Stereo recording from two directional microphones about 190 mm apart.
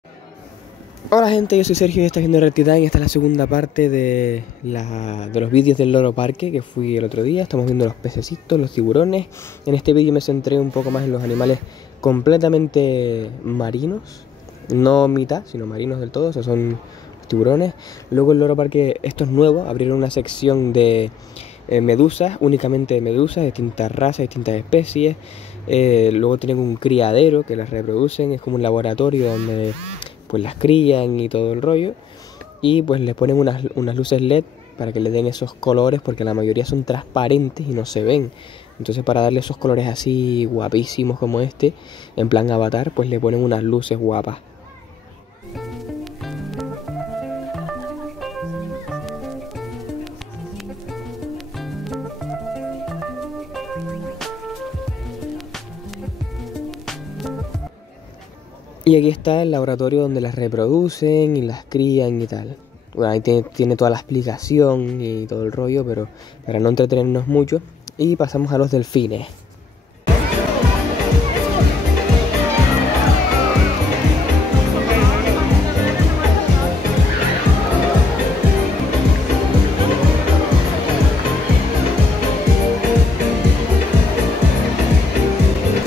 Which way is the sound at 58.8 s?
30° left (ahead or behind).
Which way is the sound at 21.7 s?
35° left (ahead or behind).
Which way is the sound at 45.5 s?
Centre (ahead or behind).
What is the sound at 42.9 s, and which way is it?
Speech, 30° left (ahead or behind).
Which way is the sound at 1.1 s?
25° left (ahead or behind).